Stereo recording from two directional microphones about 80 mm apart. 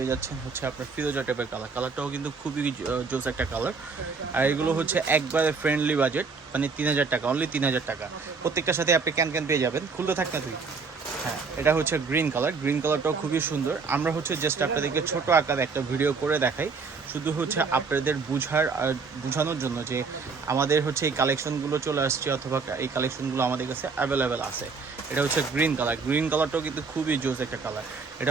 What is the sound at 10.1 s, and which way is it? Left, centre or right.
Speech, right.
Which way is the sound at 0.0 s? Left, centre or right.
Right.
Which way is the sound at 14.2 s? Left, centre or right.
Right.